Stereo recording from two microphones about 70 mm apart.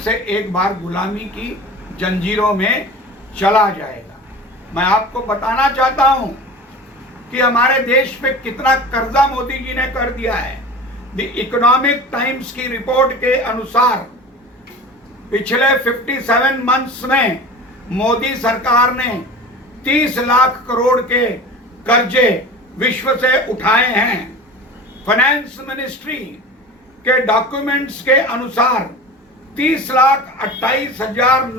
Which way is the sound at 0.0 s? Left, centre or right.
Centre.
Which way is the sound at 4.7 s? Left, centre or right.
Centre.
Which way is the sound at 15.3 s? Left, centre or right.
Centre.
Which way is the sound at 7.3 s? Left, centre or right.
Centre.